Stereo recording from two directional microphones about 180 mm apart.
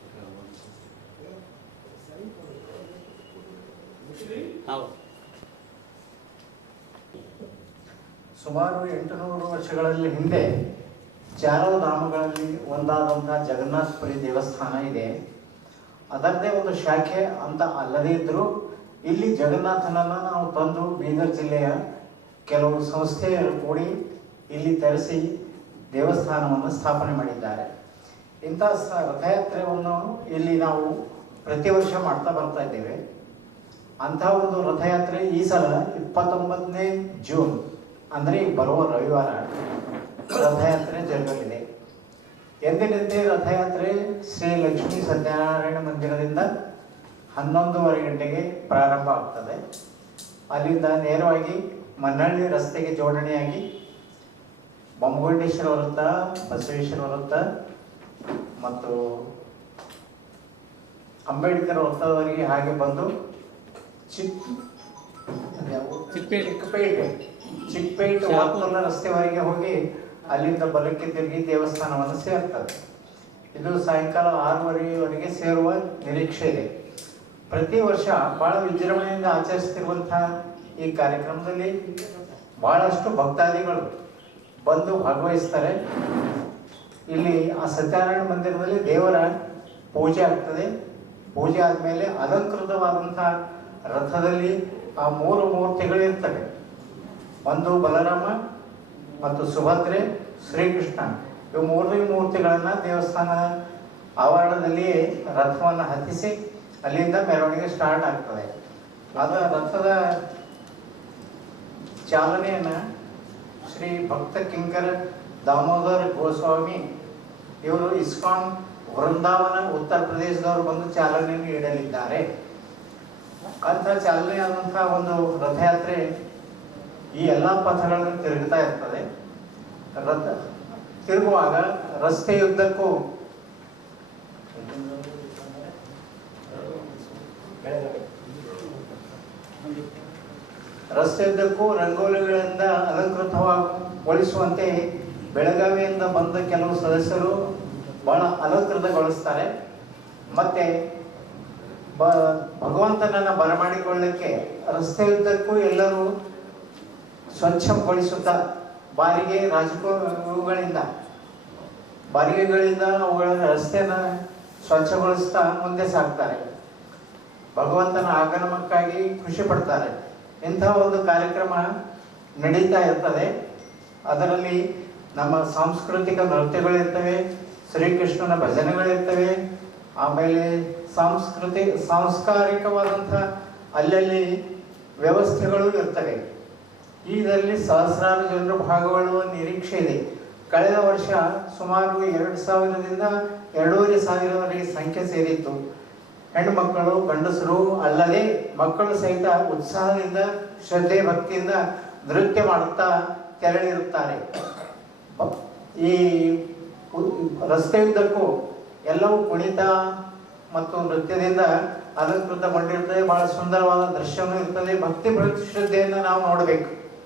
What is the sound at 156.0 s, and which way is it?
Speech, 20° right (ahead or behind).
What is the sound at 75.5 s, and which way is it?
Speech, 20° right (ahead or behind).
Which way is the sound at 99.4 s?
5° right (ahead or behind).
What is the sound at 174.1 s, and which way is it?
A man's voice, 5° right (ahead or behind).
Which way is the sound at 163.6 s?
5° right (ahead or behind).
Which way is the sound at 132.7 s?
20° right (ahead or behind).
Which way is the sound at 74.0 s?
20° right (ahead or behind).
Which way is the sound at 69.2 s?
20° right (ahead or behind).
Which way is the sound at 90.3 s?
20° right (ahead or behind).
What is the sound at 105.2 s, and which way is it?
A man's voice, 20° right (ahead or behind).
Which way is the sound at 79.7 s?
20° right (ahead or behind).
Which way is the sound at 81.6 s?
5° right (ahead or behind).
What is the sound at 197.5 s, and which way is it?
A man's voice, 20° right (ahead or behind).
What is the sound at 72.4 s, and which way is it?
Speech, 20° right (ahead or behind).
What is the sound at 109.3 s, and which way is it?
Speech, 5° right (ahead or behind).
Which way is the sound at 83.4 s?
5° right (ahead or behind).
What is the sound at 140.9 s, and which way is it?
A man's voice, 5° right (ahead or behind).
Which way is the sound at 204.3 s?
5° right (ahead or behind).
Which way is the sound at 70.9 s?
10° right (ahead or behind).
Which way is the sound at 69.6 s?
10° right (ahead or behind).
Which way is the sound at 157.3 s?
5° right (ahead or behind).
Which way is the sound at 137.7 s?
15° right (ahead or behind).